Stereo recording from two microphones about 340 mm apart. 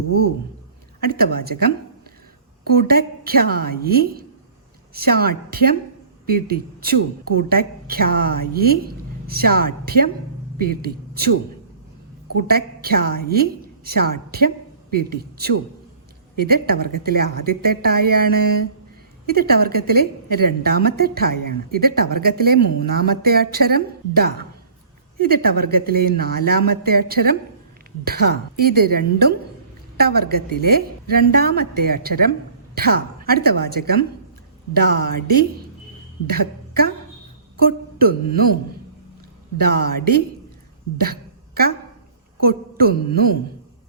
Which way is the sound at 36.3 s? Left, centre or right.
Right.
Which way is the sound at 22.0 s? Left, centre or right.
Right.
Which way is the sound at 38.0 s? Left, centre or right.
Right.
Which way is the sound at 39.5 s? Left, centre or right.
Right.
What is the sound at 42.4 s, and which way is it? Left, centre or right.
Speech, right.